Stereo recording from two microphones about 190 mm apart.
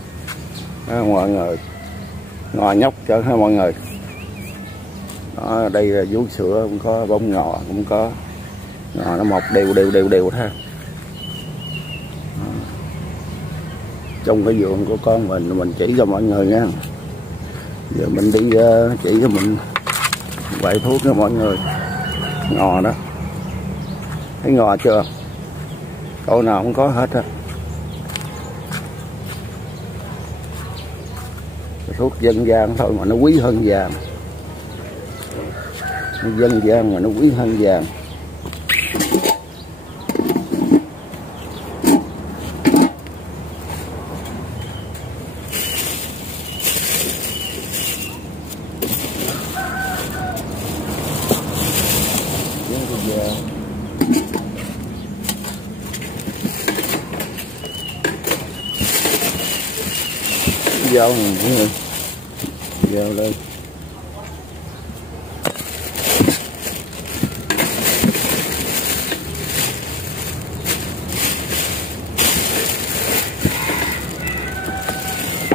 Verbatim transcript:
đó, mọi người ngò nhóc cho ha mọi người. Đó, đây là vú sữa cũng có, bông ngò cũng có, ngò nó mọc đều đều đều đều ha. Trong cái vườn của con mình mình chỉ cho mọi người nha. Giờ mình đi uh, chỉ cho mình quậy thuốc cho mọi người. Ngò đó, thấy ngò chưa, câu nào cũng có hết á. Thuốc dân gian thôi mà nó quý hơn vàng, dân gian mà nó quý hơn vàng. Dao này mọi người, dao lên.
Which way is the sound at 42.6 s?
45° left (ahead or behind).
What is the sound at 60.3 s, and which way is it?
Bird, 40° left (ahead or behind).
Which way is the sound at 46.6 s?
45° left (ahead or behind).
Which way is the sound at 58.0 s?
50° left (ahead or behind).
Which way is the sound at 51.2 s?
35° left (ahead or behind).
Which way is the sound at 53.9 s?
45° left (ahead or behind).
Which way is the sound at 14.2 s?
20° left (ahead or behind).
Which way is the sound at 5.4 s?
15° left (ahead or behind).